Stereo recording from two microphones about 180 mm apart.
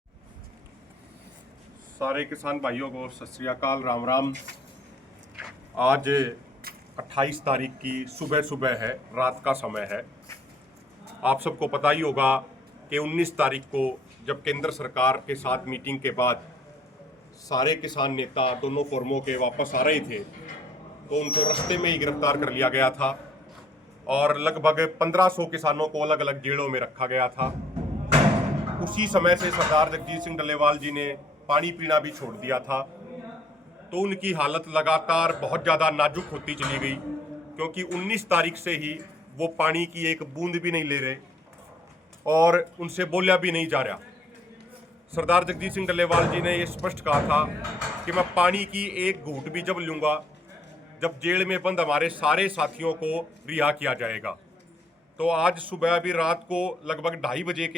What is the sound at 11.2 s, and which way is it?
Speech, 10° right (ahead or behind).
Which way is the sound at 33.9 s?
10° right (ahead or behind).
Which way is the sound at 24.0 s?
10° right (ahead or behind).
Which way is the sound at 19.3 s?
45° left (ahead or behind).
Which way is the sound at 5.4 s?
5° right (ahead or behind).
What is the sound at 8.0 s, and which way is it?
Speech, 35° right (ahead or behind).